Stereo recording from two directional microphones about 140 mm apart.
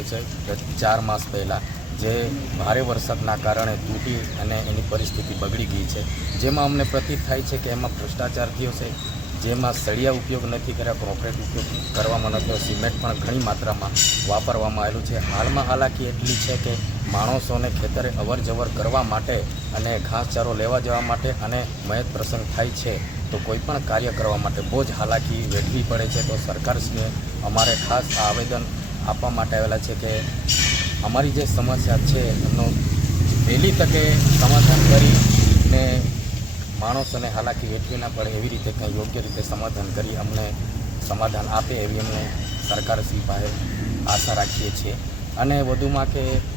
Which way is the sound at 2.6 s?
30° right (ahead or behind).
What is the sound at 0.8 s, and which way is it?
Speech, 35° right (ahead or behind).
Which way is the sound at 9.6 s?
40° right (ahead or behind).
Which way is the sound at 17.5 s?
30° right (ahead or behind).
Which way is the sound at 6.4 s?
30° right (ahead or behind).